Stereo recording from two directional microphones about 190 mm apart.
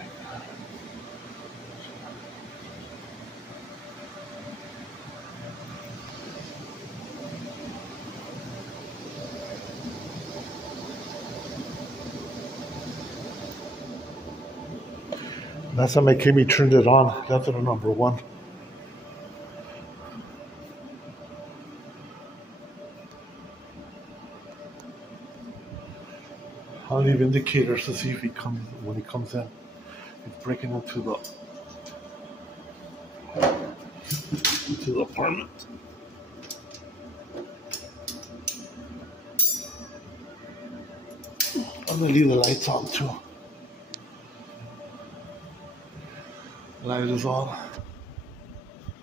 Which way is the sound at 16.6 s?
25° left (ahead or behind).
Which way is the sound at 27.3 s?
10° right (ahead or behind).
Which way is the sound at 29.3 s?
Centre (ahead or behind).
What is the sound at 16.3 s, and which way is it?
Speech, 15° left (ahead or behind).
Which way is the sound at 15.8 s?
20° left (ahead or behind).